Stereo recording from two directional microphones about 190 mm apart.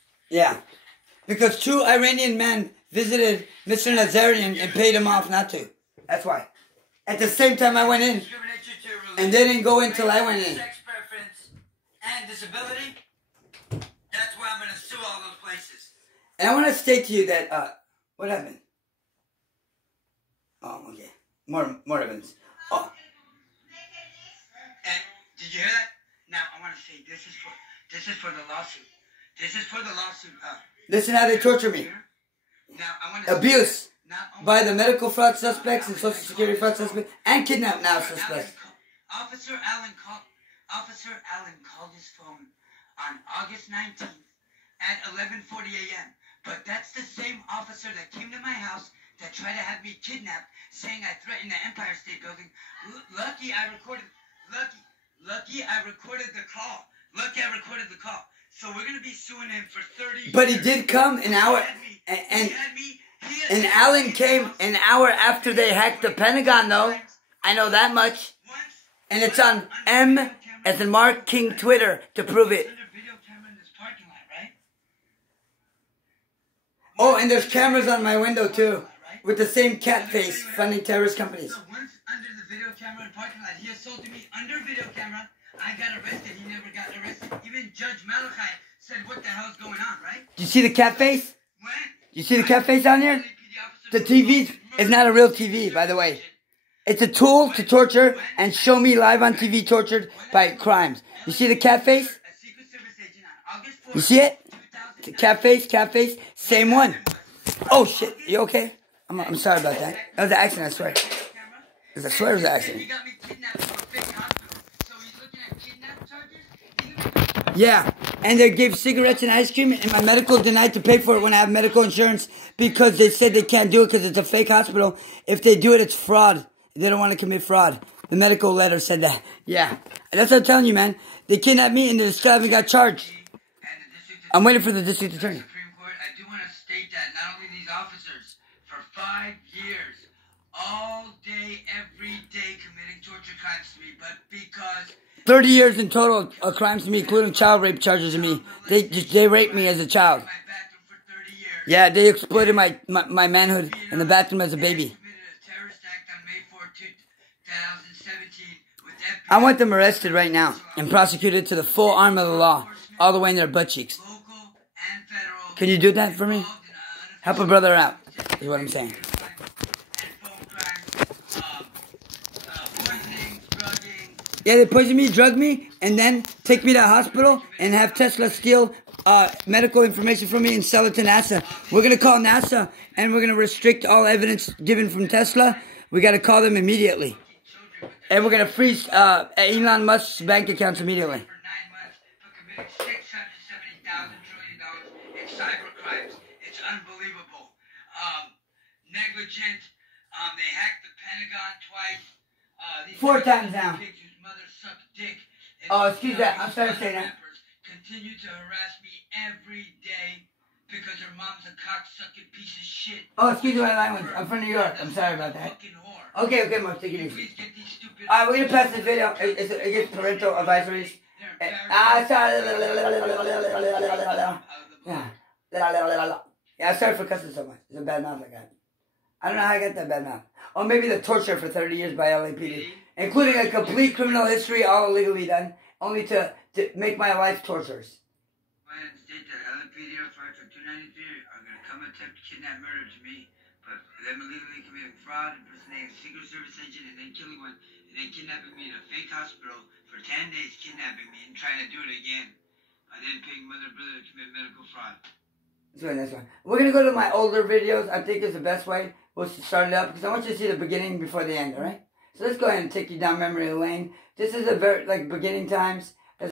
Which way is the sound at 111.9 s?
20° right (ahead or behind).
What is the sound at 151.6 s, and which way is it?
Speech, 15° right (ahead or behind).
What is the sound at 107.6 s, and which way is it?
Speech, 15° right (ahead or behind).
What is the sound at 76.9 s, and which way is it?
Speech, 20° right (ahead or behind).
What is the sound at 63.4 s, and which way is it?
Speech, 20° right (ahead or behind).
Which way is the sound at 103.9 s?
20° right (ahead or behind).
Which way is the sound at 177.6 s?
50° right (ahead or behind).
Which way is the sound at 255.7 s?
20° right (ahead or behind).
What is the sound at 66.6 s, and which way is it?
Speech, 5° right (ahead or behind).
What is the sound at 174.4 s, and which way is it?
Speech, 50° right (ahead or behind).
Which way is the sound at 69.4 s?
15° right (ahead or behind).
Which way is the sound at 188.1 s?
25° right (ahead or behind).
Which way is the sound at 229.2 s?
15° right (ahead or behind).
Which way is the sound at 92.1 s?
25° right (ahead or behind).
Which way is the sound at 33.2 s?
20° right (ahead or behind).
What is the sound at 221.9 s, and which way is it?
Speech, 20° right (ahead or behind).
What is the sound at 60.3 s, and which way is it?
Speech, 20° right (ahead or behind).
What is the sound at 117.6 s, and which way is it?
Speech, 55° right (ahead or behind).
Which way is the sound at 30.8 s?
20° right (ahead or behind).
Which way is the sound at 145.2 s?
20° right (ahead or behind).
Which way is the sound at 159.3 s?
15° right (ahead or behind).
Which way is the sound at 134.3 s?
25° right (ahead or behind).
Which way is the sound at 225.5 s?
20° right (ahead or behind).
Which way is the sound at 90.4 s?
10° right (ahead or behind).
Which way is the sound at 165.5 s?
10° right (ahead or behind).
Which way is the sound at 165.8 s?
25° right (ahead or behind).